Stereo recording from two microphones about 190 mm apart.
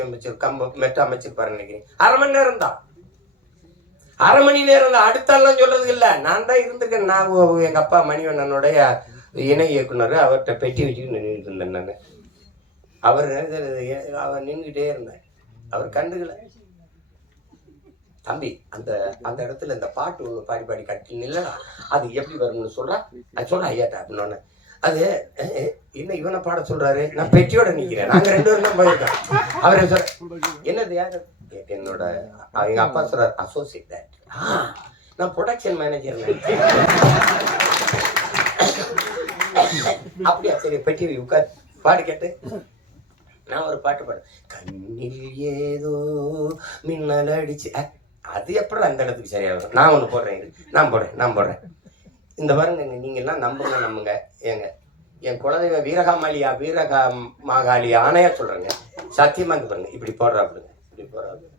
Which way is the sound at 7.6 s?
5° right (ahead or behind).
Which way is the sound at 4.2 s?
5° right (ahead or behind).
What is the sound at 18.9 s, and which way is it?
Speech, 5° right (ahead or behind).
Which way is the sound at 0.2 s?
5° right (ahead or behind).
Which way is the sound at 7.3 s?
20° right (ahead or behind).